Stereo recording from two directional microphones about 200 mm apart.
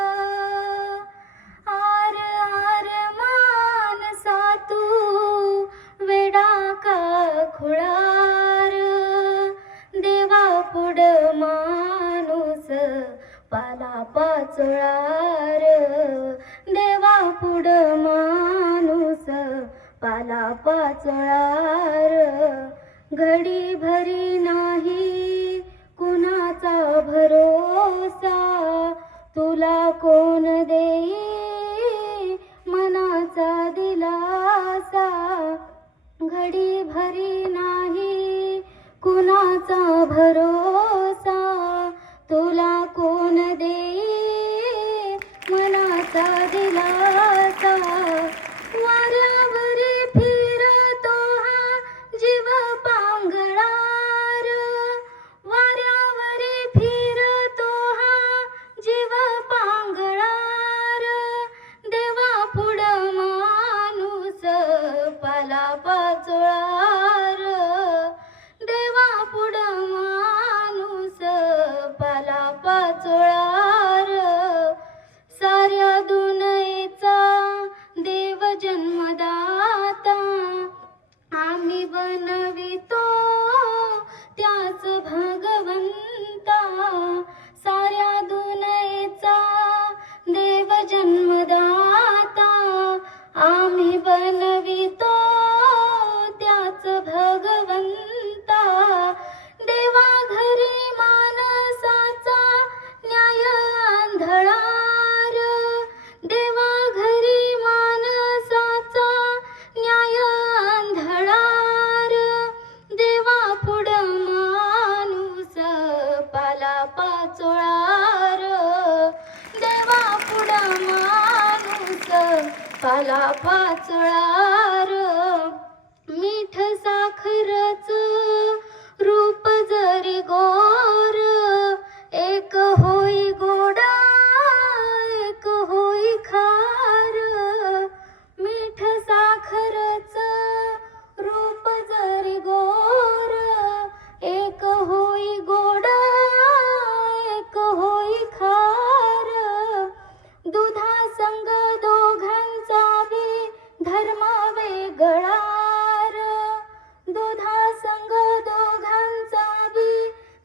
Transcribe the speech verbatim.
R R मानसा तू वेडा का खुळार देवा पुढ माणूस पाला पाचोळार देवा पुढ माणूस पाला पाचोळार घडी भरी नाही कुणाचा भरोसा तुला कोण देई मनाचा दिलासा घडी भरी नाही कुणाचा भरोसा तुला कोण देई मनाचा दिलासा वाऱ्यावरी फिरतो हा जीव पांगळार वाऱ्यावरी फिरतो हा जीव पांगळार देवा पुढं माणूस पाला पाचोळार देवा पुढं माणूस पाला पाचोळार साऱ्या दुनियेचा देव जन्मदाता आम्ही बनवितो त्याच भगवंता साऱ्या दुनियेचा देव जन्मदाता आम्ही बनवितो त्याच भगवंता देवा घरी मानसाचा न्याय आंधळार देवा घरी मानसाचा न्याय आंधळार देवा पुढं माणूस पाला पाचोळार देवा पुढं माणूस पाला पाचोळार मीठ साखरच रूप जरी गोर एक होई गोडा एक होई खार मीठ साखरच रूप जरी गोर एक होई गोडा एक होई खार दुधा संग दोघांचा बी धर्म वेगळा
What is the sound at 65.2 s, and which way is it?
Female singing, 5° right (ahead or behind).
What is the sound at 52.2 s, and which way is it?
Female singing, 55° left (ahead or behind).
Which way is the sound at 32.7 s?
20° left (ahead or behind).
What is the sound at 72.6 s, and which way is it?
Female singing, 5° right (ahead or behind).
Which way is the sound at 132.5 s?
15° left (ahead or behind).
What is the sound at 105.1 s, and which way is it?
Child singing, 15° right (ahead or behind).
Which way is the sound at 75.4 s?
5° right (ahead or behind).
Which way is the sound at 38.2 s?
20° left (ahead or behind).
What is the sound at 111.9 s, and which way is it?
Music, centre (ahead or behind).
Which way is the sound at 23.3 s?
10° right (ahead or behind).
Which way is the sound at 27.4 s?
40° left (ahead or behind).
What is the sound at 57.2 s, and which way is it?
Music, 30° left (ahead or behind).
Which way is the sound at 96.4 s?
35° right (ahead or behind).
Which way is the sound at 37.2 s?
20° left (ahead or behind).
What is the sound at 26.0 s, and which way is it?
Female singing, 45° left (ahead or behind).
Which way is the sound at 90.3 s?
35° right (ahead or behind).